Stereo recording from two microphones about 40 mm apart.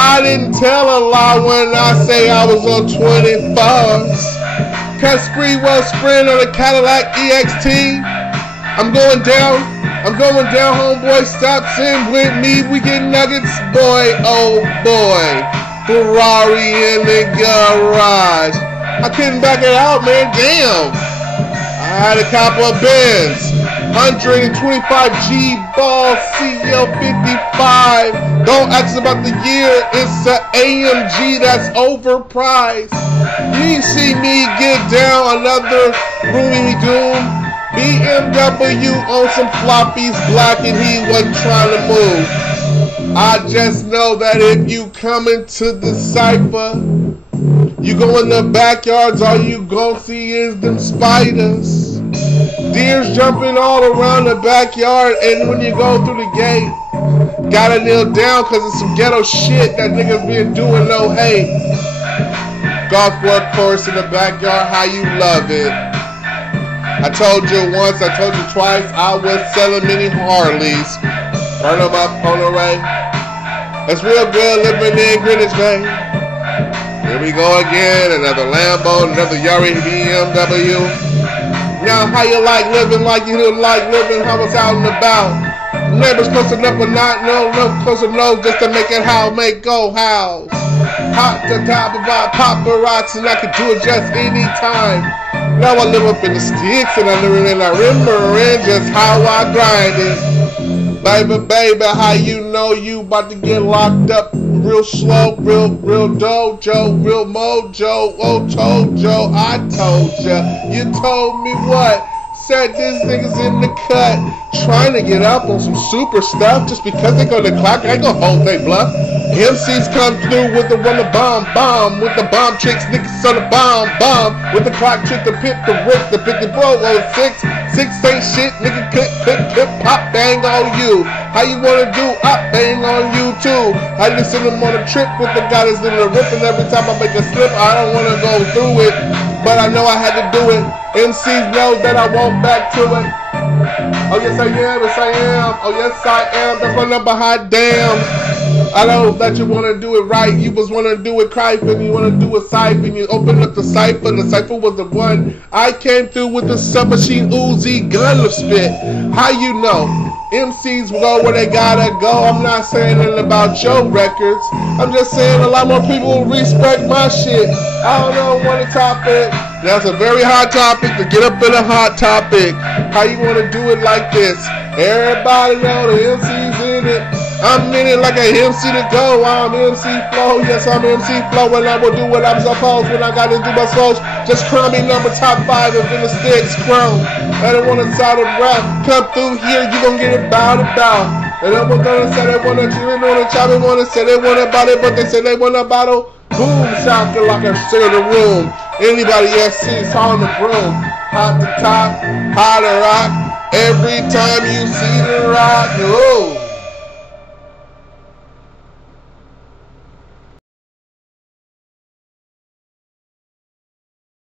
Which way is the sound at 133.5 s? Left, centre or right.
Left.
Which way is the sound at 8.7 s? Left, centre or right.
Centre.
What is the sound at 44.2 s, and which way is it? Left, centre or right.
Music, centre.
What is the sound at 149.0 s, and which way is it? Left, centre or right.
Music, left.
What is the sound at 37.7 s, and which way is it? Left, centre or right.
Music, left.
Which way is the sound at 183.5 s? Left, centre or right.
Left.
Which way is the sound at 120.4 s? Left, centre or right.
Left.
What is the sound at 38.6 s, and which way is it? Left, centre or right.
Music, centre.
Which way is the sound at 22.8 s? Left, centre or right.
Centre.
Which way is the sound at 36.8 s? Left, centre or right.
Left.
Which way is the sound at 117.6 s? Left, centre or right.
Left.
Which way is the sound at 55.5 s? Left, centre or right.
Left.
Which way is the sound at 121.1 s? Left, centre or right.
Left.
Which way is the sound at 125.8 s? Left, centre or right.
Left.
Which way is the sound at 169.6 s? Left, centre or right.
Left.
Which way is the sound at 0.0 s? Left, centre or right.
Left.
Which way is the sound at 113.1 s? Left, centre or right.
Centre.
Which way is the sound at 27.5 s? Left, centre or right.
Left.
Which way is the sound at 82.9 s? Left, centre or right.
Centre.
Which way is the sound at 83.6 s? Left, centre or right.
Left.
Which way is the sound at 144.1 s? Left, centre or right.
Left.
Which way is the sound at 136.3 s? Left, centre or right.
Left.